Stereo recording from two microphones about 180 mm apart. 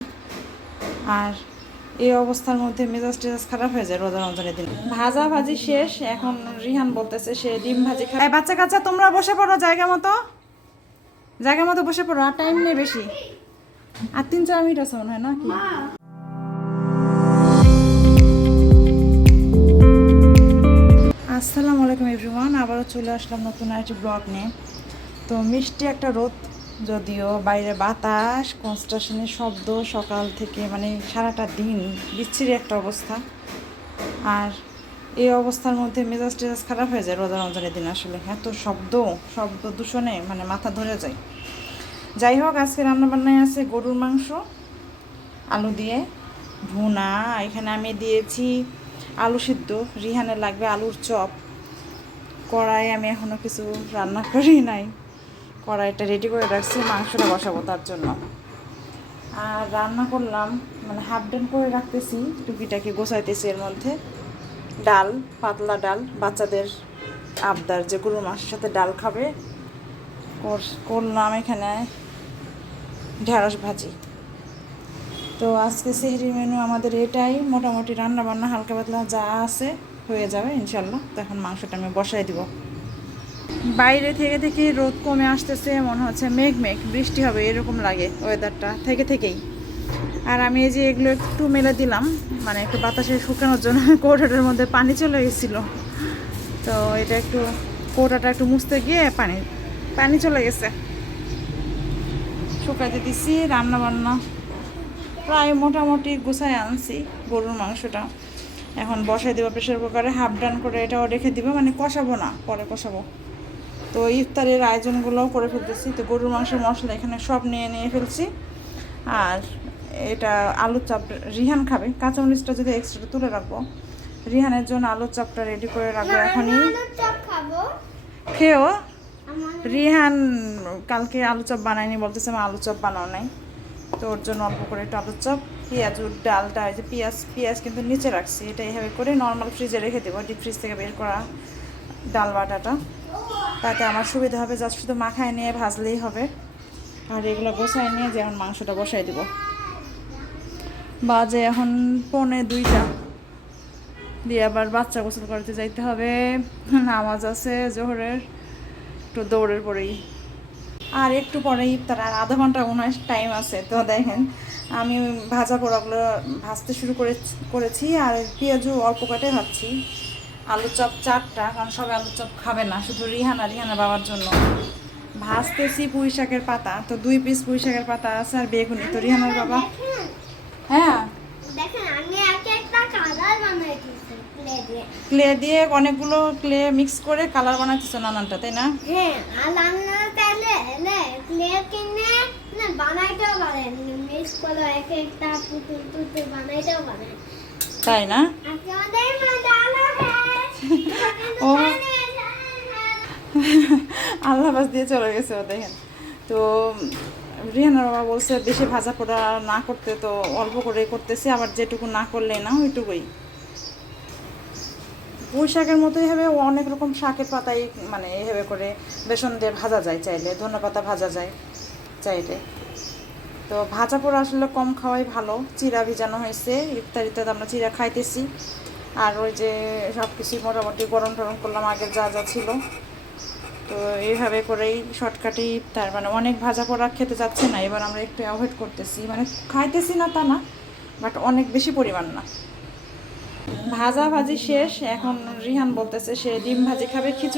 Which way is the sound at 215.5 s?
10° left (ahead or behind).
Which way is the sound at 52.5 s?
10° right (ahead or behind).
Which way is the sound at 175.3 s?
10° left (ahead or behind).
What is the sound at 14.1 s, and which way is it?
A woman's voice, 15° left (ahead or behind).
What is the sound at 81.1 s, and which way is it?
A woman's voice, centre (ahead or behind).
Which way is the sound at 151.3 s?
Centre (ahead or behind).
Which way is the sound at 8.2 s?
15° left (ahead or behind).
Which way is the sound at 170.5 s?
5° left (ahead or behind).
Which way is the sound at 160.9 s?
Centre (ahead or behind).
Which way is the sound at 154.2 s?
10° left (ahead or behind).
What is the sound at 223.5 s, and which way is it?
Speech, 20° left (ahead or behind).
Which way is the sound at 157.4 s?
15° left (ahead or behind).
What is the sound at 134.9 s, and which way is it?
A woman's voice, 10° left (ahead or behind).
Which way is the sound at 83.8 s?
10° left (ahead or behind).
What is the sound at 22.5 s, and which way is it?
Speech, centre (ahead or behind).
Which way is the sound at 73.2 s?
Centre (ahead or behind).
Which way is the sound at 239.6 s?
30° left (ahead or behind).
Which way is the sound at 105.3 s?
10° right (ahead or behind).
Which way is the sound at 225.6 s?
20° left (ahead or behind).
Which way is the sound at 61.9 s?
25° left (ahead or behind).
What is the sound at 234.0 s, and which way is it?
A woman's voice, 10° left (ahead or behind).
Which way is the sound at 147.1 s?
35° left (ahead or behind).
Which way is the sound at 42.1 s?
5° left (ahead or behind).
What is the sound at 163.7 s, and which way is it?
A woman's voice, 15° left (ahead or behind).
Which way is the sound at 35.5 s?
5° right (ahead or behind).